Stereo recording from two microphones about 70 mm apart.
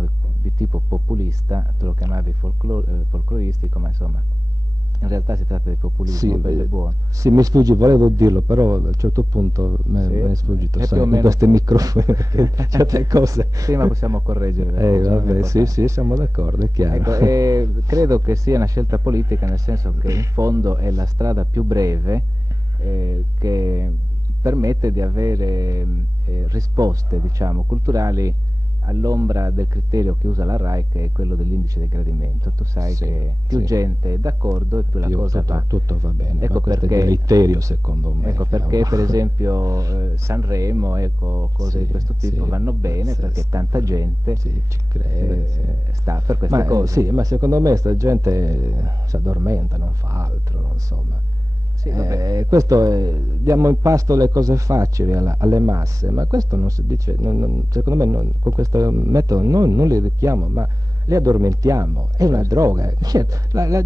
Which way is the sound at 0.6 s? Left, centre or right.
Right.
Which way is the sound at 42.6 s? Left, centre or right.
Right.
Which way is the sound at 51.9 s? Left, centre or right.
Right.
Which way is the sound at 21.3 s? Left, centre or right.
Right.